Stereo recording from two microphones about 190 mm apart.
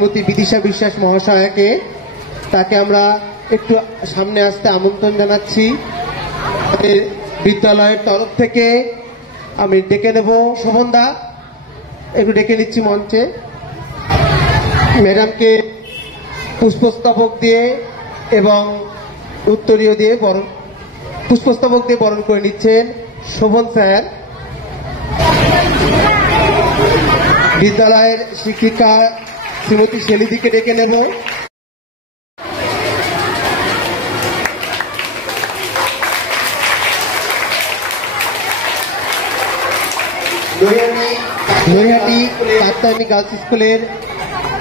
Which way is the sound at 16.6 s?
45° left (ahead or behind).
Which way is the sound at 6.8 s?
45° left (ahead or behind).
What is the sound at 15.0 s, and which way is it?
A man's voice, 45° left (ahead or behind).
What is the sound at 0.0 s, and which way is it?
A man's voice, 40° left (ahead or behind).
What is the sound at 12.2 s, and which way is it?
A man's voice, 45° left (ahead or behind).